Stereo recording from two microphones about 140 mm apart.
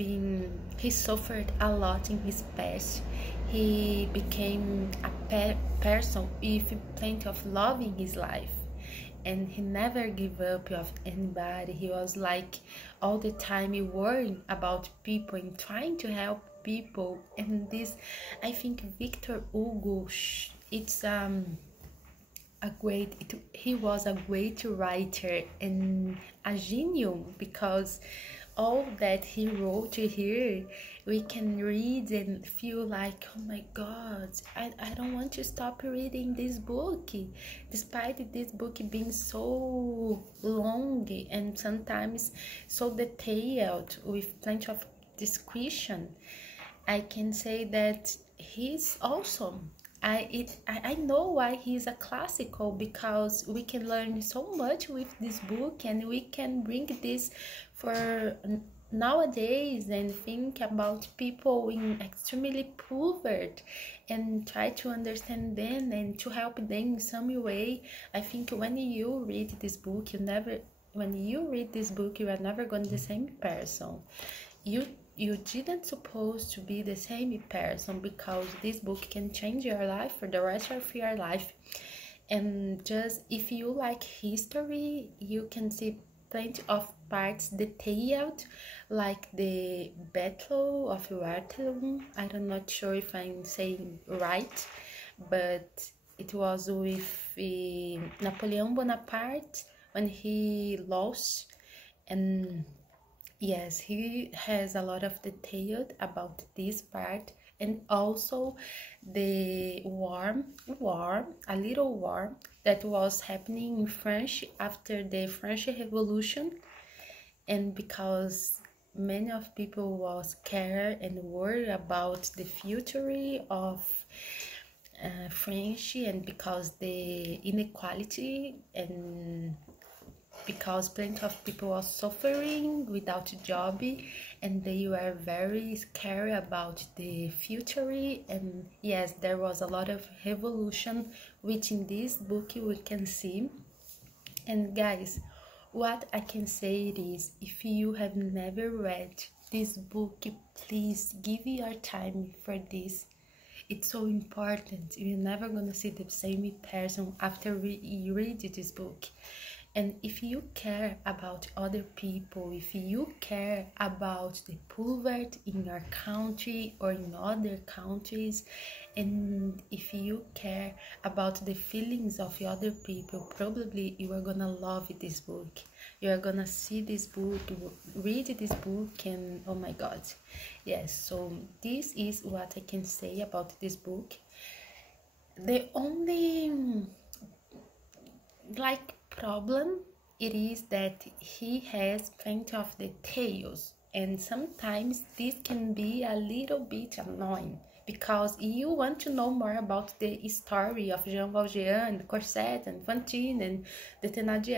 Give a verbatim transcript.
He suffered a lot in his past. He became a pe person with plenty of love in his life, and he never gave up of anybody. He was like all the time worrying about people and trying to help people. And this, I think, Victor Hugo, it's um a great it, he was a great writer and a genius, because all that he wrote here we can read and feel like, oh my god, I, I don't want to stop reading this book, despite this book being so long and sometimes so detailed with plenty of description. I can say that he's awesome. I, it, I, I know why he's a classical, because we can learn so much with this book, and we can bring this for nowadays and think about people in extremely poverty and try to understand them and to help them in some way. I think when you read this book, you never, when you read this book, you are never going to be the same person. You You didn't supposed to be the same person, because this book can change your life for the rest of your life. And just if you like history, you can see plenty of parts detailed, like the Battle of Waterloo. I'm not sure if I'm saying right, but it was with uh, Napoleon Bonaparte when he lost. And yes, he has a lot of detail about this part, and also the war, war, a little war that was happening in France after the French Revolution, and because many of people was scared and worried about the future of uh, French, and because the inequality and because plenty of people are suffering without a job, and they were very scared about the future. And yes, there was a lot of revolution, which in this book we can see. And guys, what I can say is, if you have never read this book, please give your time for this. It's so important. You're never gonna see the same person after you read this book. And if you care about other people, if you care about the poverty in your country or in other countries, and if you care about the feelings of other people, probably you are gonna love this book. You are gonna see this book, read this book, and oh my god. Yes, so this is what I can say about this book. The only like problem it is that he has plenty of details, and sometimes this can be a little bit annoying, because you want to know more about the story of Jean Valjean and Cosette and Fantine and the Thénardier.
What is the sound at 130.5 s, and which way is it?
Speech, 10° left (ahead or behind).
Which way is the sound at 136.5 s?
10° left (ahead or behind).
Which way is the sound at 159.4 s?
5° left (ahead or behind).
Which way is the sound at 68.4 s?
5° left (ahead or behind).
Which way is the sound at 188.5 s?
10° left (ahead or behind).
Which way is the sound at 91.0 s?
10° left (ahead or behind).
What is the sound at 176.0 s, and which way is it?
A woman's voice, 10° left (ahead or behind).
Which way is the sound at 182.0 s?
10° left (ahead or behind).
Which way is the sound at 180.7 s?
10° left (ahead or behind).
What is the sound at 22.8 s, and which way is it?
Speech, 10° left (ahead or behind).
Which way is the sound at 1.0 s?
10° left (ahead or behind).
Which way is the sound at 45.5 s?
5° left (ahead or behind).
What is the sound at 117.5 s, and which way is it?
Speech, 5° left (ahead or behind).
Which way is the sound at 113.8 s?
10° left (ahead or behind).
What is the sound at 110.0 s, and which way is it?
A woman's voice, 5° left (ahead or behind).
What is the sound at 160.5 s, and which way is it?
A woman's voice, 5° left (ahead or behind).